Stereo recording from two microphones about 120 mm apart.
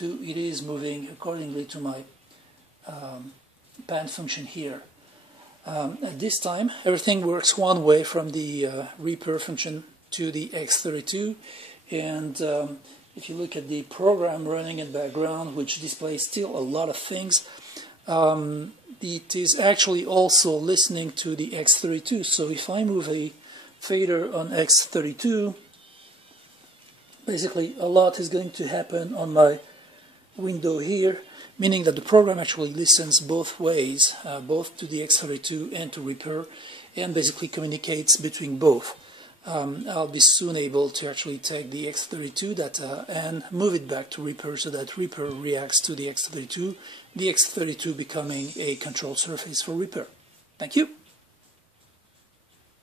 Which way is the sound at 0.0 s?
45° right (ahead or behind).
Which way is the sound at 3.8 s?
40° right (ahead or behind).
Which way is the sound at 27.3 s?
35° right (ahead or behind).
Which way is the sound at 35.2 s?
40° right (ahead or behind).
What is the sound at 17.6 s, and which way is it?
Speech, 35° right (ahead or behind).